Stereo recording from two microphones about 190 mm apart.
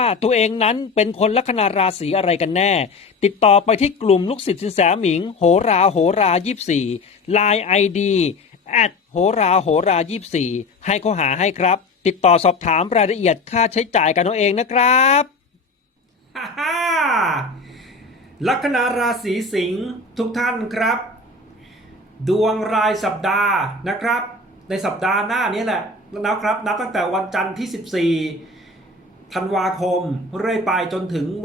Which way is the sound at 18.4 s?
Centre (ahead or behind).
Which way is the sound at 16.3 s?
Centre (ahead or behind).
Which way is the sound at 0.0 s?
30° left (ahead or behind).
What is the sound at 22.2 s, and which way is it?
Speech, centre (ahead or behind).